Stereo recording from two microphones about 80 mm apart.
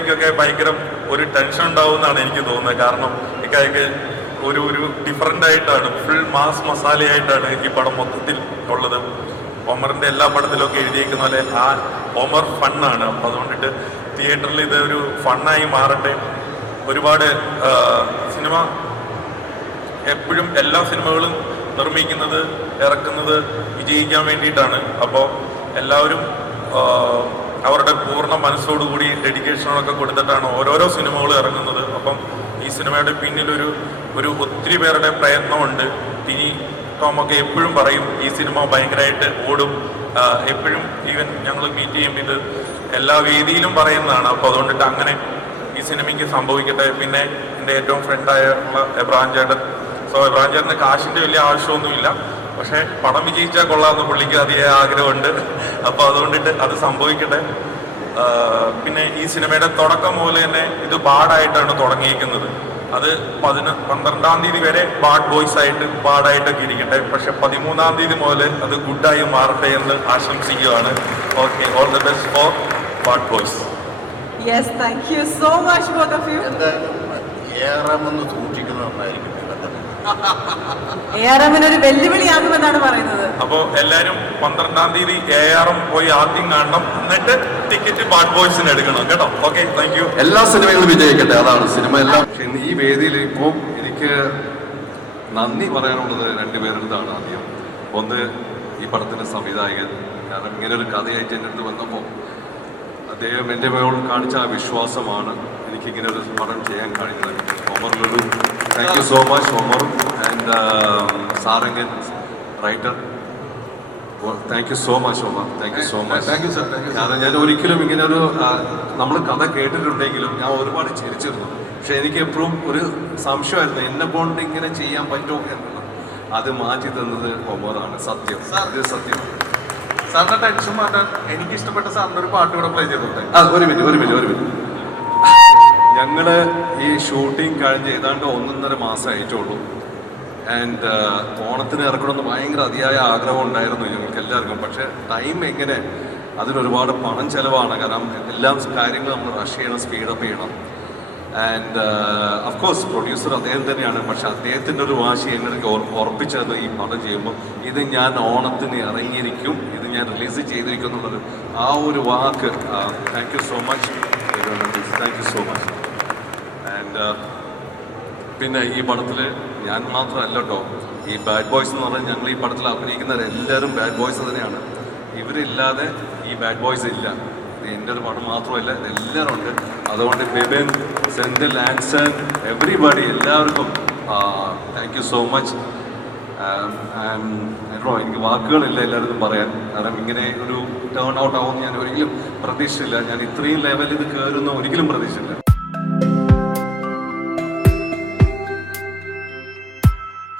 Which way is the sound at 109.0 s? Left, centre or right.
Right.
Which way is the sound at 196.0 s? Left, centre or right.
Centre.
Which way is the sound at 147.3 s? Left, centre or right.
Right.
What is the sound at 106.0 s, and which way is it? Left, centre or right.
A man's voice, right.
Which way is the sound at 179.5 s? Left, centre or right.
Right.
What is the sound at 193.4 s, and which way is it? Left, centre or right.
A man's voice, right.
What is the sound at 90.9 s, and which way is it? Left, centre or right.
A man's voice, right.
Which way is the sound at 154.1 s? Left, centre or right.
Right.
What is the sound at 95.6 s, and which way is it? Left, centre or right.
A man's voice, right.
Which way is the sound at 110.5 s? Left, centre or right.
Right.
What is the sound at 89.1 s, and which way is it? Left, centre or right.
A man's voice, right.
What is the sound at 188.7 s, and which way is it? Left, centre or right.
A man's voice, right.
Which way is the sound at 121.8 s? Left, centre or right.
Right.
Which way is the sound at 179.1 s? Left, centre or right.
Right.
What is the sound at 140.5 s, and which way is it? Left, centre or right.
A man's voice, right.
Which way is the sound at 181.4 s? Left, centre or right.
Right.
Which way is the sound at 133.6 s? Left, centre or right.
Right.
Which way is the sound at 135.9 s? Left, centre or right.
Right.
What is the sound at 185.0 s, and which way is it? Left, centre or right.
A man's voice, right.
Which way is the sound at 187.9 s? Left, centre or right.
Right.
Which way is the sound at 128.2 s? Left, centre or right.
Right.